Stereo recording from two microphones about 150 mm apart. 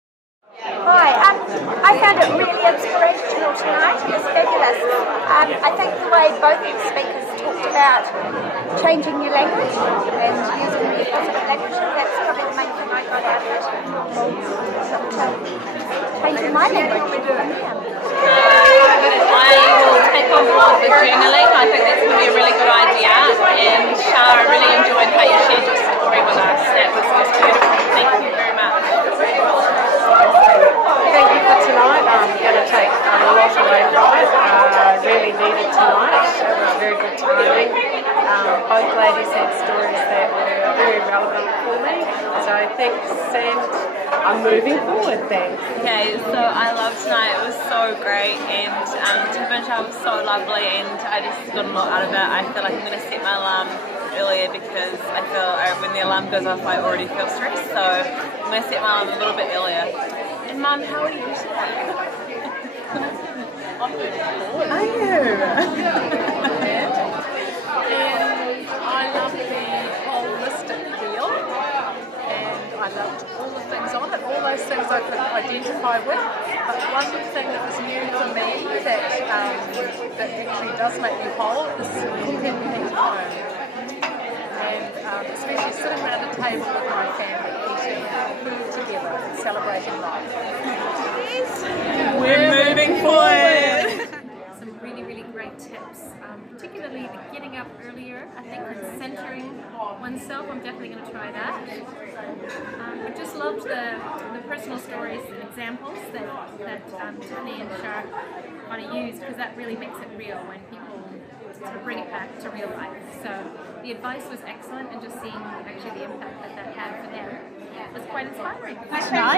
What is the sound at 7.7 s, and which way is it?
Speech, 15° right (ahead or behind).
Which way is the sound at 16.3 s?
15° right (ahead or behind).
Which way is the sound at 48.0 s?
10° left (ahead or behind).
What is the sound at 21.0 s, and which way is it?
Speech, 10° left (ahead or behind).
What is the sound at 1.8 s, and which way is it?
Chatter, 15° right (ahead or behind).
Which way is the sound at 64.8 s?
15° left (ahead or behind).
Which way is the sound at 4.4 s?
15° right (ahead or behind).